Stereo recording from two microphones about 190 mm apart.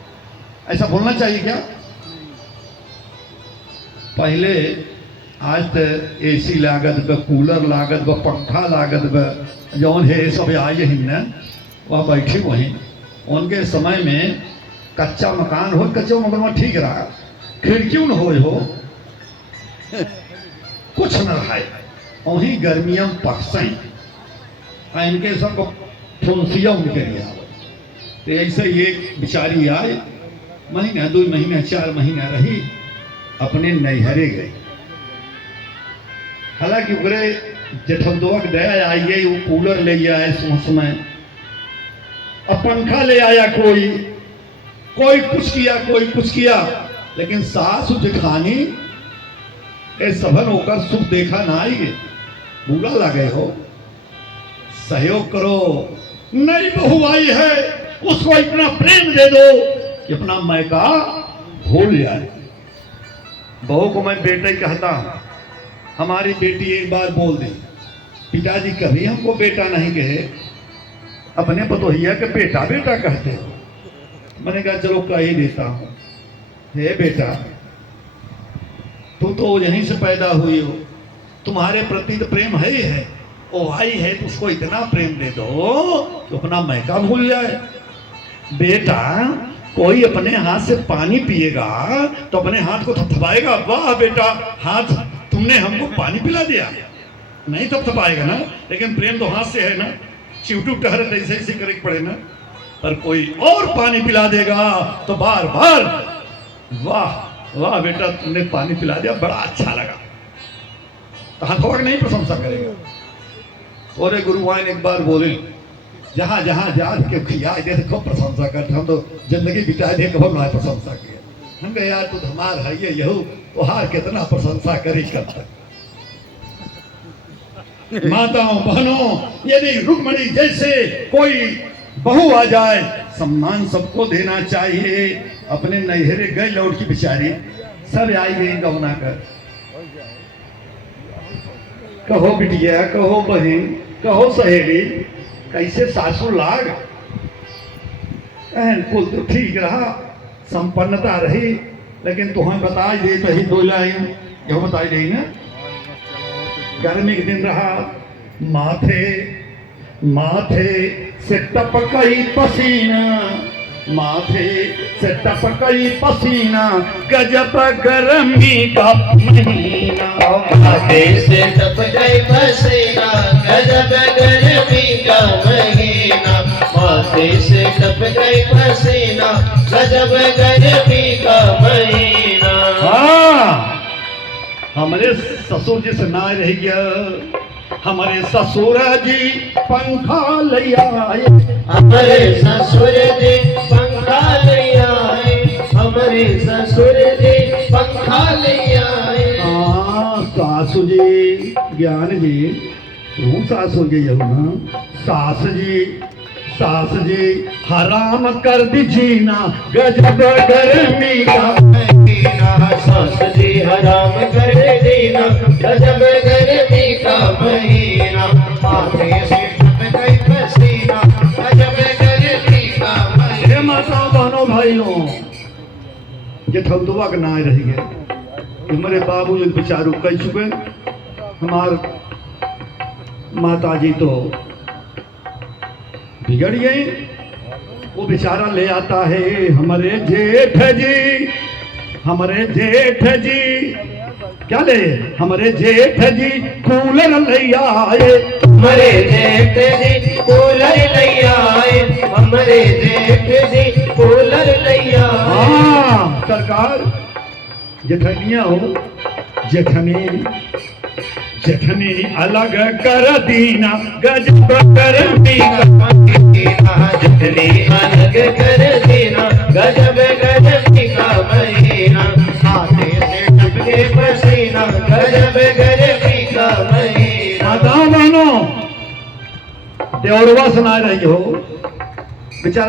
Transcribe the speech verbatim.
ऐसा बोलना चाहिए क्या? पहले आज तो एसी लागत बा, कूलर लागत बा, पंखा लागत बा, जौन है सब आए ही न वह बैठे वहीं। उनके समय में कच्चा मकान हो, कच्चा मकान ठीक रहा, खिड़की न हो, हो कुछ न रहा, वहीं गर्मियों में पकसई इनके सबको फुंसिया उनके लिए। तो ऐसे एक बेचारी आए, महीना दो महीना चार महीना रही, अपने नैहरे गई। हालांकि उगरे जेठंदुआ के दया आई गई, वो कूलर ले आए समय, अब पंखा ले आया, कोई कोई कुछ किया, कोई कुछ किया, लेकिन सास जेठानी ए सबन होकर सुख देखा ना आई गए। बुरा लगे हो, सहयोग करो। नई बहू आई है, उसको इतना प्रेम दे दो कि अपना मैका भूल जाए। बहू को मैं बेटे कहता हूं, हमारी बेटी एक बार बोल दी, पिताजी कभी हमको बेटा नहीं कहे, अपने पतोहिया के बेटा बेटा कहते हो। मैंने कहा चलो कह ही देता हूं, हे बेटा तू तो यहीं से पैदा हुई हो, तुम्हारे प्रति तो प्रेम है ही है, ओ भाई है तो उसको इतना प्रेम दे दो तो अपना मैका भूल जाए। बेटा कोई अपने हाथ से पानी पिएगा तो अपने हाथ को थपथपाएगा, वाह बेटा हाथ तुमने हमको पानी पिला दिया, नहीं थपथपाएगा ना, लेकिन प्रेम तो हाथ से है ना, चिवटू टहर ऐसे ऐसे करे पड़े ना। पर कोई और पानी पिला देगा तो बार बार वाह वाह बेटा तुमने पानी पिला दिया, बड़ा अच्छा लगा, तो हाथों की नहीं प्रशंसा करेगा। और गुरुवाइन एक बार बोले, जहां जहां जा के खिया दे तो खूब प्रशंसा करते, हम तो जिंदगी बिता दे कब ना प्रशंसा किया। हम कहे यार तू तो हमार है ये यहू तो हार कितना प्रशंसा करी करता। माताओं बहनों, यदि रुक्मणी जैसे कोई बहू आ जाए, सम्मान सबको देना चाहिए। अपने नैहरे गए लौट की बेचारी, सब आई गई गवना कर, कहो बिटिया, कहो बहन, कहो सहेली, कैसे सासुर लाग? कुल तो ठीक रहा, संपन्नता रही, लेकिन तुम्हें बताई दे तो ही दो लाइन यह बताई रही ना। गर्मी के दिन रहा, माथे माथे से टपकई पसीना, माथे से टपकई पसीना, गजब गर्मी का महीना। माथे से टपकई पसीना, गजब गर्मी का महीना। माथे से टपकई पसीना, गजब गर्मी का महीना। हाँ, हमारे ससुर जी से ना रह गया, हमारे ससुर जी पंखा ले आए, हमारे ससुर जी पंखा ले आए, हमारे ससुर जी पंखा ले आए। हाँ सासु जी, ज्ञान जी तू सासु जी हो ना, सास जी सास जी हराम कर दीजिए ना, गजब गर्मी का महीना। सास जी हराम कर देना, गजब गर्मी का महीना। माथे से टपकई पसीना, गजब गर्मी का महीना। हे माता बहनों भाइयों, जेठौतवा के ना रही है, हमारे बाबू जी बेचारू कह चुके, हमार माता जी तो बिगड़ गई। वो बेचारा ले आता है, हमारे जेठ जी, हमारे जेठ जी क्या ले, हमारे जेठ जी कूलर ले आए, हमारे जेठ जी कूलर ले आए, हमारे जेठ जी कूलर ले आए। हाँ सरकार, जेठनिया हो, जेठनी जेठनी अलग कर दीना, गजब गर्मी का महीना। जेठनी अलग कर दीना, गजब गर्मी का महीना। हाथे से टपके पसीना, गजब गर्मी का महीना। माताओं बहनों, देवरवा सुना रही हो बेचारा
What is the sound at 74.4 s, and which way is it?
A man's voice, 45° left (ahead or behind).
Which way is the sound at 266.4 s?
55° left (ahead or behind).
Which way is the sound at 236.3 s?
50° left (ahead or behind).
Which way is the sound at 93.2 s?
25° left (ahead or behind).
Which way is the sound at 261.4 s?
55° left (ahead or behind).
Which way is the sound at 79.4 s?
35° left (ahead or behind).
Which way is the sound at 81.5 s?
30° left (ahead or behind).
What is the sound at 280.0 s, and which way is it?
A man's voice, 55° left (ahead or behind).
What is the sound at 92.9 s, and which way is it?
A man's voice, 35° left (ahead or behind).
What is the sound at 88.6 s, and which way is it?
Speech, 25° left (ahead or behind).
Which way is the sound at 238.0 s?
50° left (ahead or behind).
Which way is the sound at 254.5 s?
55° left (ahead or behind).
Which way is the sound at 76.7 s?
50° left (ahead or behind).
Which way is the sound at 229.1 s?
55° left (ahead or behind).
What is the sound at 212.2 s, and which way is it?
Music, 55° left (ahead or behind).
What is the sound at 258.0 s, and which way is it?
Speech, 50° left (ahead or behind).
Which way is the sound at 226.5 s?
50° left (ahead or behind).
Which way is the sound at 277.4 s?
55° left (ahead or behind).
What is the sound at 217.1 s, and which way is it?
Music, 40° left (ahead or behind).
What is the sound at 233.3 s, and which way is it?
A man's voice, 55° left (ahead or behind).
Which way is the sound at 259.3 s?
55° left (ahead or behind).